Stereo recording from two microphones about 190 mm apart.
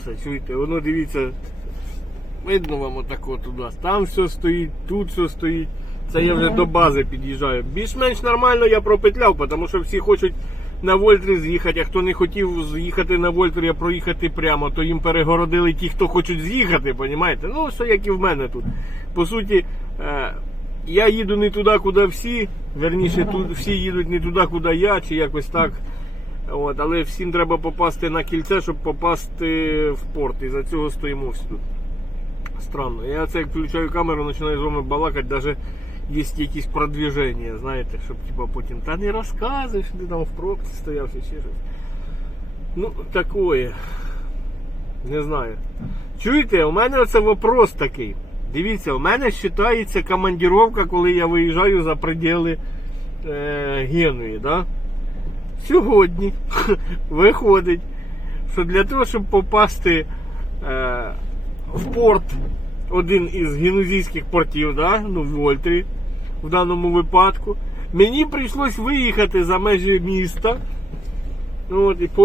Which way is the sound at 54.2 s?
20° left (ahead or behind).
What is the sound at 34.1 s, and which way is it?
Speech, 20° left (ahead or behind).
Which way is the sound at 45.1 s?
20° left (ahead or behind).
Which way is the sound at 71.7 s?
10° left (ahead or behind).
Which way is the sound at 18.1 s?
15° left (ahead or behind).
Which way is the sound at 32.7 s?
15° left (ahead or behind).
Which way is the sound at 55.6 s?
20° left (ahead or behind).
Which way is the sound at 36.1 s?
15° left (ahead or behind).